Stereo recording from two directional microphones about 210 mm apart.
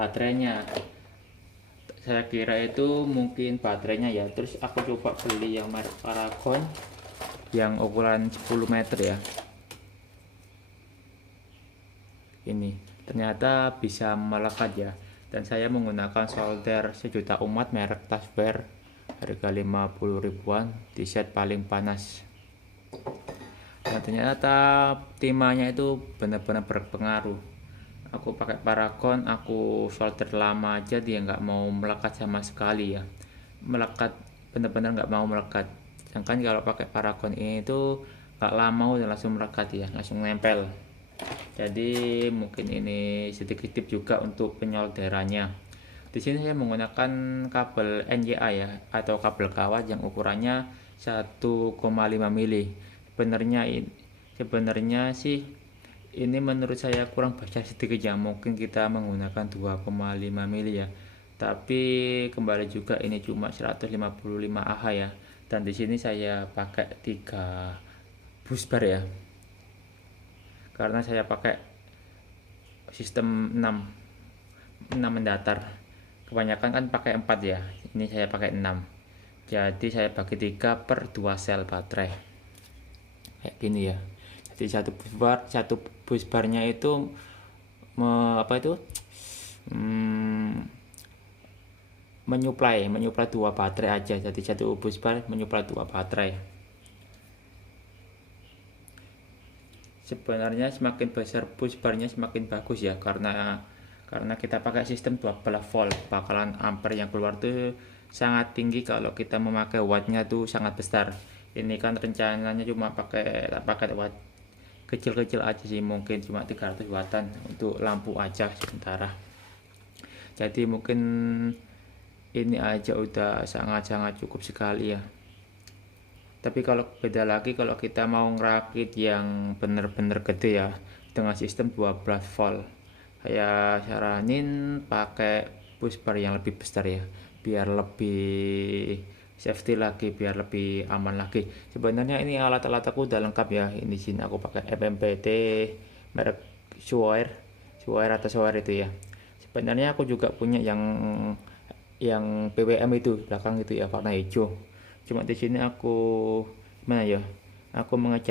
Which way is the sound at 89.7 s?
35° left (ahead or behind).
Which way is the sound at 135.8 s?
50° left (ahead or behind).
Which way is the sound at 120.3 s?
45° left (ahead or behind).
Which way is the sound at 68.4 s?
50° left (ahead or behind).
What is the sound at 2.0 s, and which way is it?
Speech, 50° left (ahead or behind).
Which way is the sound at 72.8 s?
50° left (ahead or behind).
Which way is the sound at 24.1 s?
50° left (ahead or behind).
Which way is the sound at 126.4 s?
50° left (ahead or behind).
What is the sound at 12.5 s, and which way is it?
Speech, 40° left (ahead or behind).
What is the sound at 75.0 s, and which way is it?
Speech, 50° left (ahead or behind).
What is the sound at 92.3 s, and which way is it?
Speech, 35° left (ahead or behind).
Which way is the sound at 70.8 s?
50° left (ahead or behind).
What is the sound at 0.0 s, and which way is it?
Speech, 40° left (ahead or behind).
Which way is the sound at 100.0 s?
45° left (ahead or behind).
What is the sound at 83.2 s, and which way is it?
Speech, 35° left (ahead or behind).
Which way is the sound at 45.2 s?
50° left (ahead or behind).